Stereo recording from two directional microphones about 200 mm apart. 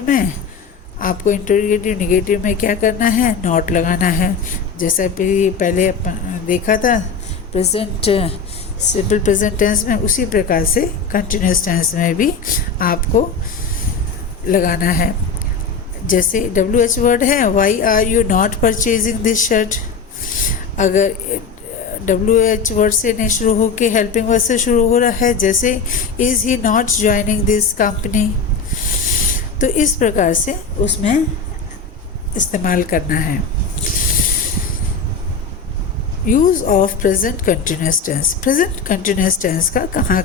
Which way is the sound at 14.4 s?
45° left (ahead or behind).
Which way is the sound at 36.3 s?
40° left (ahead or behind).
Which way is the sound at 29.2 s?
40° left (ahead or behind).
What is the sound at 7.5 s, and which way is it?
A woman's voice, 30° left (ahead or behind).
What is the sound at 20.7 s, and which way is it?
Speech, 40° left (ahead or behind).